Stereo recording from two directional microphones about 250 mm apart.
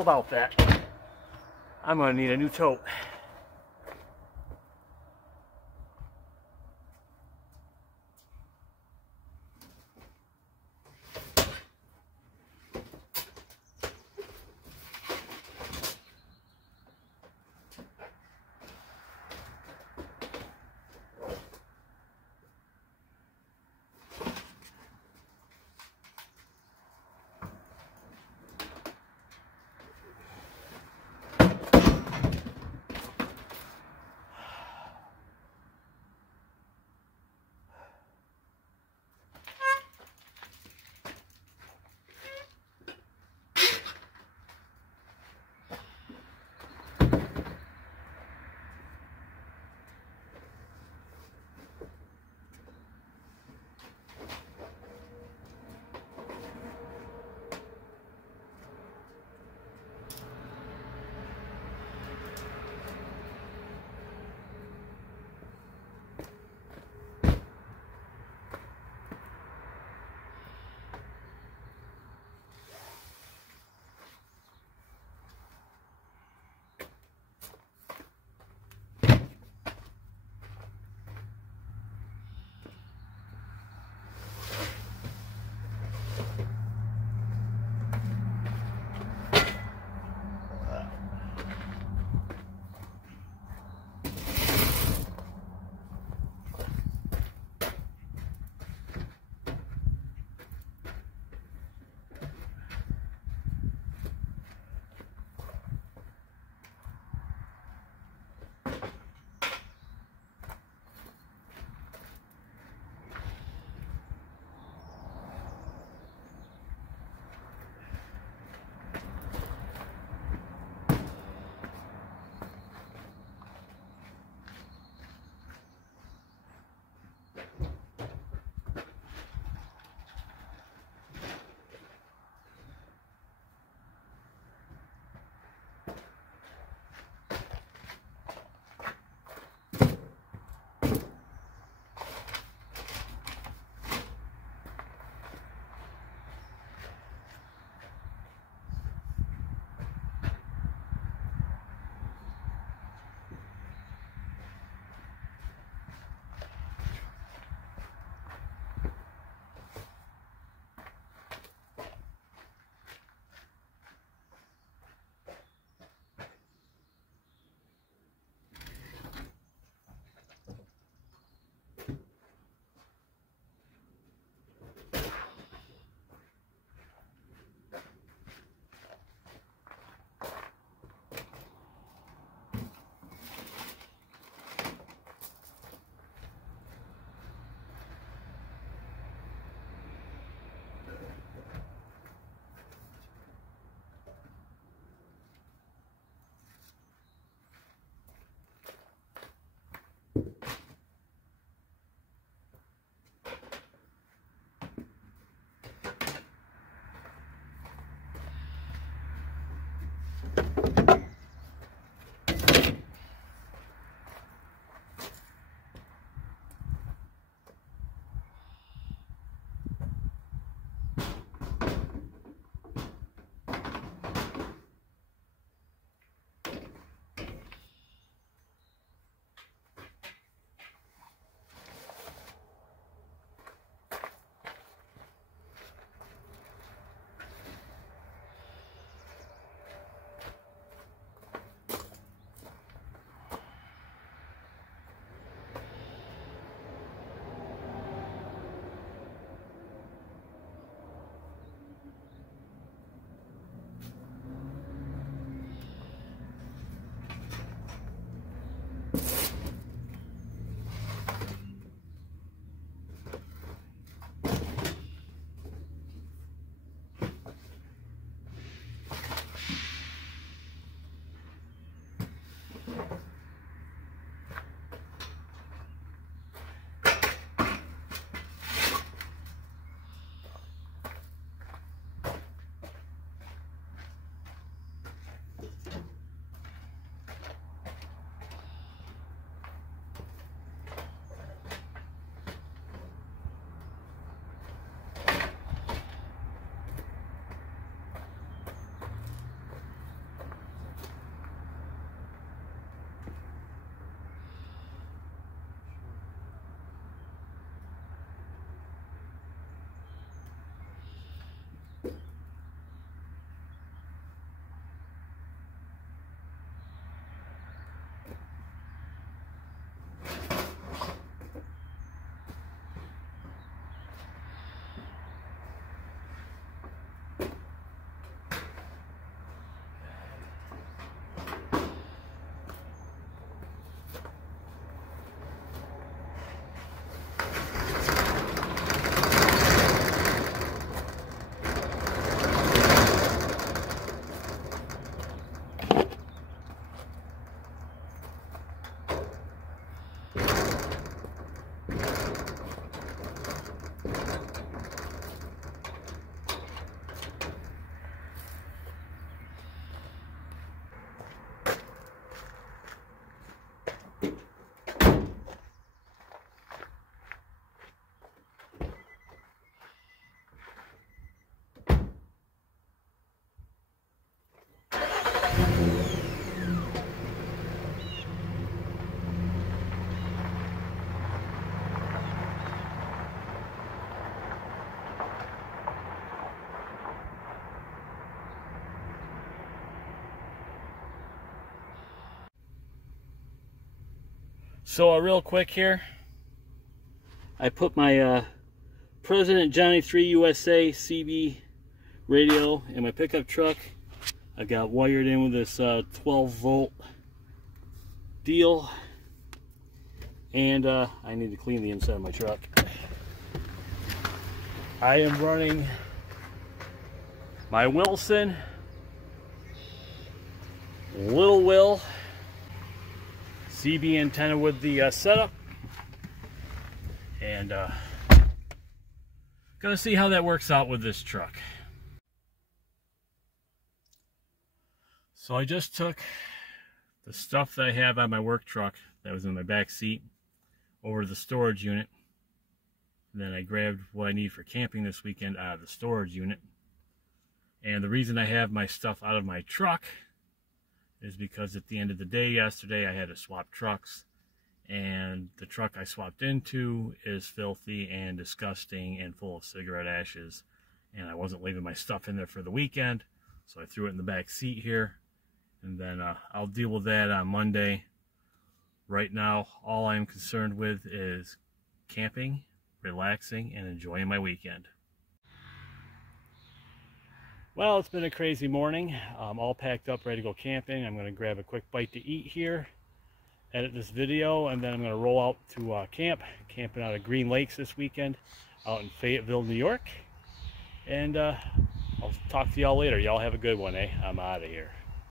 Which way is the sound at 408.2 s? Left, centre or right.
Centre.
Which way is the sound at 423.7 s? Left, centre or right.
Centre.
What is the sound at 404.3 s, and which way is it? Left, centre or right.
Speech, right.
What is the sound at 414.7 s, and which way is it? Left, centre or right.
Speech, centre.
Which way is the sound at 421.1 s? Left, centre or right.
Centre.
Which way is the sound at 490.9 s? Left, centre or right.
Centre.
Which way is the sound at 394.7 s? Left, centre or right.
Centre.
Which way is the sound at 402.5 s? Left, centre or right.
Centre.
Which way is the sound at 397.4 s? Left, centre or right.
Centre.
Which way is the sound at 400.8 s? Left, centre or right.
Centre.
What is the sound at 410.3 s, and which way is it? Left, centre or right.
Speech, centre.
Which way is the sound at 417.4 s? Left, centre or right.
Centre.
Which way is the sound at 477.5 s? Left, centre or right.
Centre.